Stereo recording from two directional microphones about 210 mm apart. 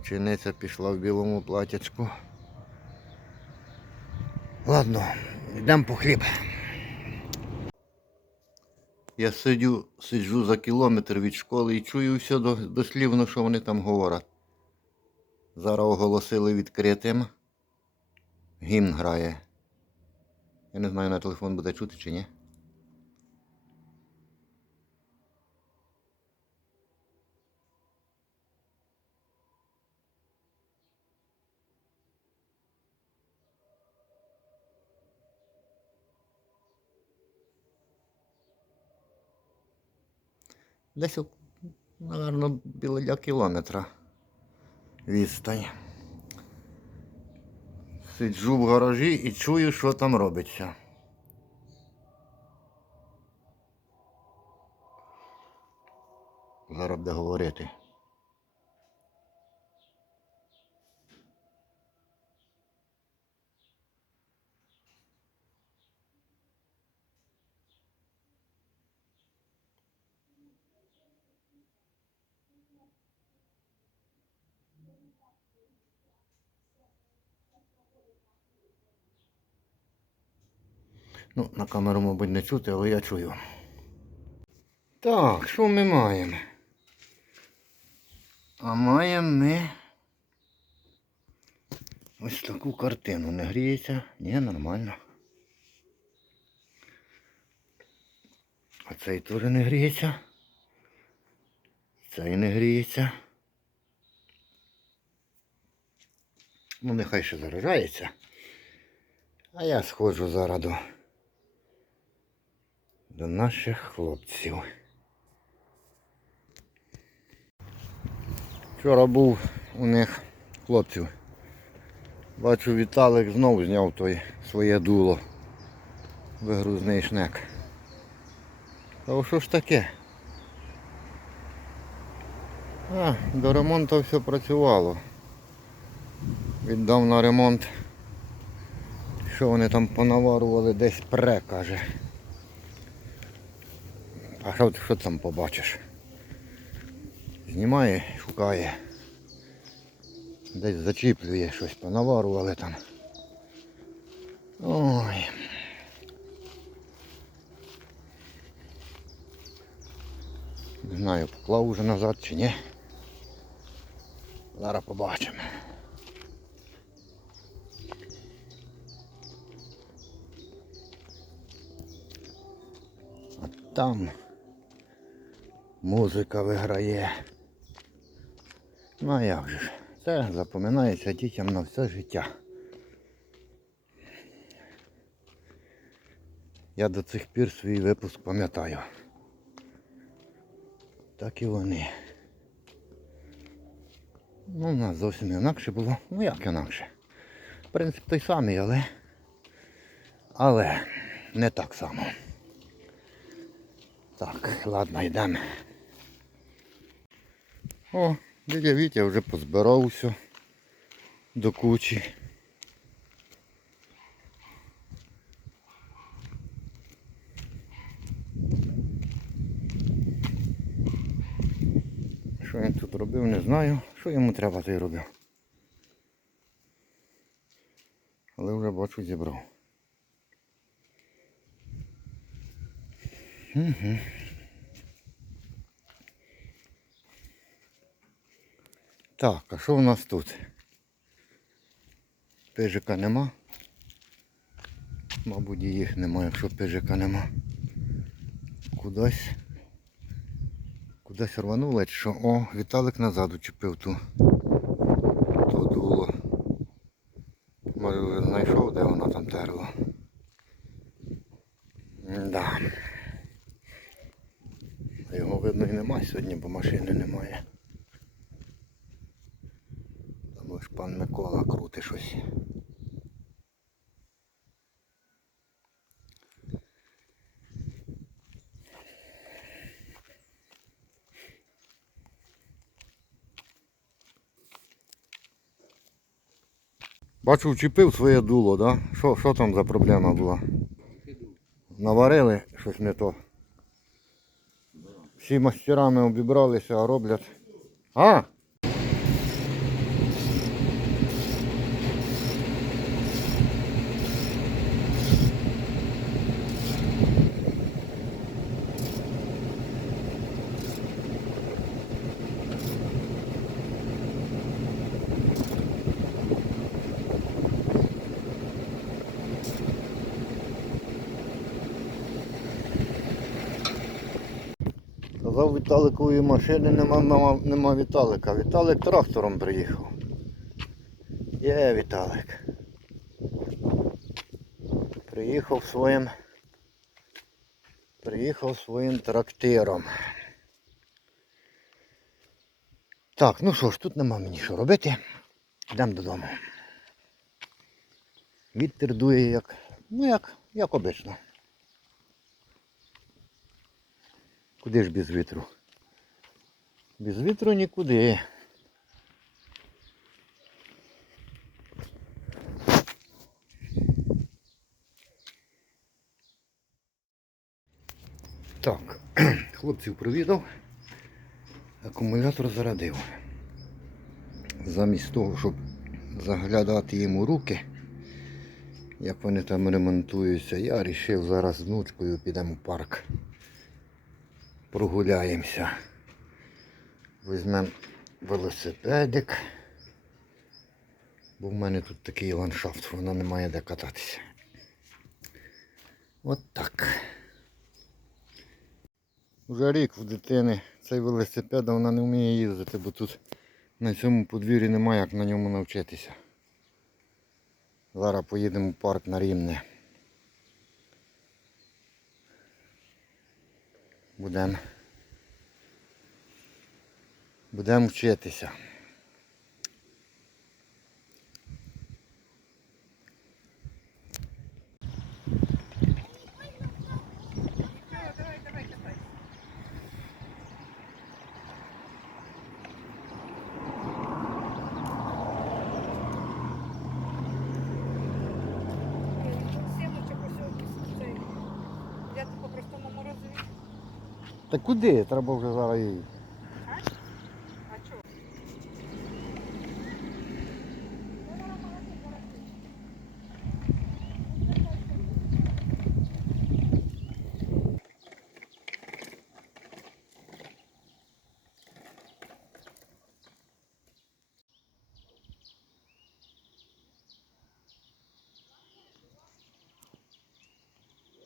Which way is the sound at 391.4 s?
5° right (ahead or behind).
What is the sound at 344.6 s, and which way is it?
Speech, 15° right (ahead or behind).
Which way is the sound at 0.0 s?
Centre (ahead or behind).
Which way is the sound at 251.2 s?
10° right (ahead or behind).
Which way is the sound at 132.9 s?
15° right (ahead or behind).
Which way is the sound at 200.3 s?
5° right (ahead or behind).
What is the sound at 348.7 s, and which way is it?
Speech, 15° right (ahead or behind).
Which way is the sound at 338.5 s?
30° right (ahead or behind).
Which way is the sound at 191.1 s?
Centre (ahead or behind).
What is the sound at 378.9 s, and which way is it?
Speech, 10° right (ahead or behind).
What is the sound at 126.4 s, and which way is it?
Speech, 10° right (ahead or behind).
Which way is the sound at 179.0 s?
10° right (ahead or behind).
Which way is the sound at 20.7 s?
5° right (ahead or behind).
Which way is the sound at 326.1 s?
15° right (ahead or behind).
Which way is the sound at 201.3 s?
Centre (ahead or behind).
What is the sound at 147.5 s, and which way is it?
Speech, 5° right (ahead or behind).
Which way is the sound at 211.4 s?
5° left (ahead or behind).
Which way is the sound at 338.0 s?
20° right (ahead or behind).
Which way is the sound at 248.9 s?
5° left (ahead or behind).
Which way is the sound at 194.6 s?
5° right (ahead or behind).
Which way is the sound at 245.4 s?
5° right (ahead or behind).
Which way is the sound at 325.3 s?
15° right (ahead or behind).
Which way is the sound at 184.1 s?
10° right (ahead or behind).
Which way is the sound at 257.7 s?
5° left (ahead or behind).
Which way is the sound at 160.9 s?
Centre (ahead or behind).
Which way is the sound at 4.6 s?
15° left (ahead or behind).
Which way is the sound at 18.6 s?
Centre (ahead or behind).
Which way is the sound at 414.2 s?
Centre (ahead or behind).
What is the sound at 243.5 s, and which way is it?
Crumpling, 10° left (ahead or behind).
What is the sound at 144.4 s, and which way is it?
Speech, 10° right (ahead or behind).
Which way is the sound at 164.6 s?
5° right (ahead or behind).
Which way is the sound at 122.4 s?
5° right (ahead or behind).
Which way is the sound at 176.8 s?
15° right (ahead or behind).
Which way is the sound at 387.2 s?
15° right (ahead or behind).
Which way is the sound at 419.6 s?
5° right (ahead or behind).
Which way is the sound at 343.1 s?
20° right (ahead or behind).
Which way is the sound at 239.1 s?
5° right (ahead or behind).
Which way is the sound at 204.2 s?
15° right (ahead or behind).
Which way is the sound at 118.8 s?
10° right (ahead or behind).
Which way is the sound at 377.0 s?
5° right (ahead or behind).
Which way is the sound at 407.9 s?
Centre (ahead or behind).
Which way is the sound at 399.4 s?
Centre (ahead or behind).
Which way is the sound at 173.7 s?
15° right (ahead or behind).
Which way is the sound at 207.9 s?
10° right (ahead or behind).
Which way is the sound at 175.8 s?
15° right (ahead or behind).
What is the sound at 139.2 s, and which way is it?
Speech, 10° right (ahead or behind).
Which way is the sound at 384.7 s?
5° right (ahead or behind).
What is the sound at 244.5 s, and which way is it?
Walk, 5° left (ahead or behind).